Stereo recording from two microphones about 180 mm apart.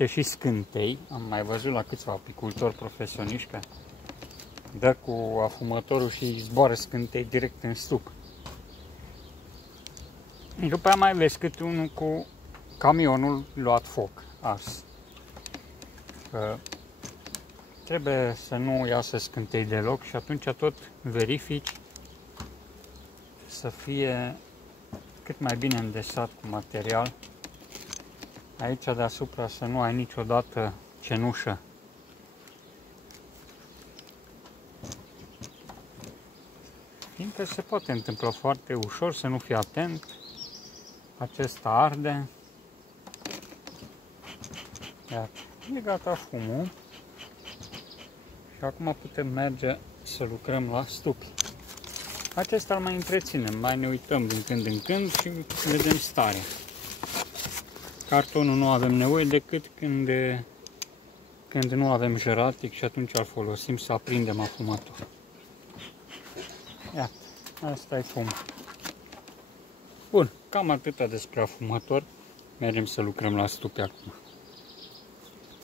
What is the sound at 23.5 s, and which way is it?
Speech, 20° left (ahead or behind).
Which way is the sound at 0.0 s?
15° left (ahead or behind).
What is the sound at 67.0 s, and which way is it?
Speech, 20° left (ahead or behind).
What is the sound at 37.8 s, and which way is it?
Speech, 15° left (ahead or behind).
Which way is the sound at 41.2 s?
15° left (ahead or behind).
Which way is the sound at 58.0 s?
40° left (ahead or behind).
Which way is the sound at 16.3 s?
10° left (ahead or behind).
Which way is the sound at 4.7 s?
15° left (ahead or behind).